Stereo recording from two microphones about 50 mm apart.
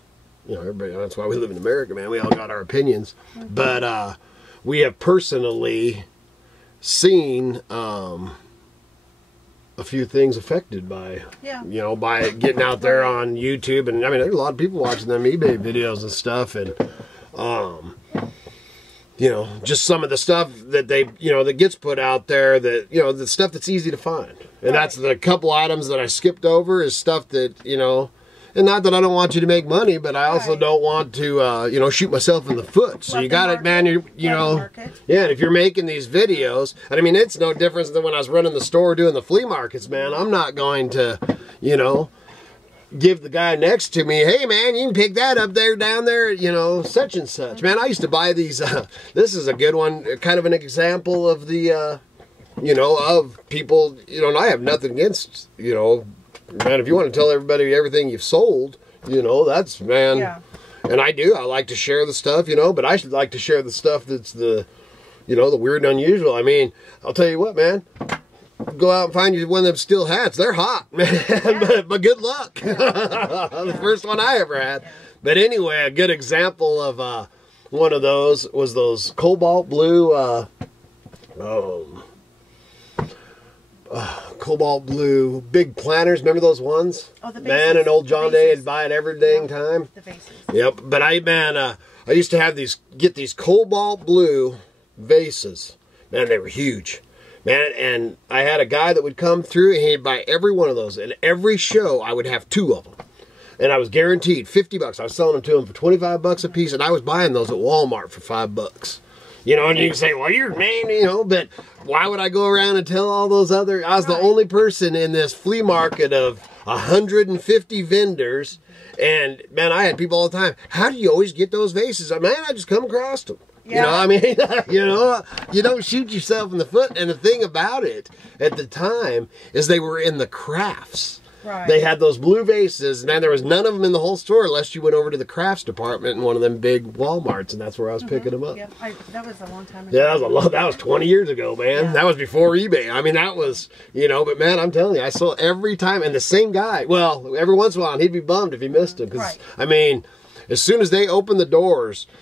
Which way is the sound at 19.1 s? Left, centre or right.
Centre.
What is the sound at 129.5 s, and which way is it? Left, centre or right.
Speech, centre.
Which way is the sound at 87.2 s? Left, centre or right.
Left.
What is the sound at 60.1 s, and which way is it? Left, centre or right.
Speech, left.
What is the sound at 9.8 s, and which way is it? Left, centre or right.
Speech, centre.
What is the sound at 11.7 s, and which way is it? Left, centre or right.
Speech, centre.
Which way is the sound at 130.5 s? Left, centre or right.
Centre.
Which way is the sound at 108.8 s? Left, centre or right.
Centre.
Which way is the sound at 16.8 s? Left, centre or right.
Centre.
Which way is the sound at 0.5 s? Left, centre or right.
Centre.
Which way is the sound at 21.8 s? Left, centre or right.
Centre.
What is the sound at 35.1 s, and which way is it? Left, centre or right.
Speech, centre.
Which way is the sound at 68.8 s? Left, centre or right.
Centre.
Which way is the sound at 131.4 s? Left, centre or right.
Left.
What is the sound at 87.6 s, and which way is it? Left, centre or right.
Speech, centre.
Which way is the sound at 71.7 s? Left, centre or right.
Centre.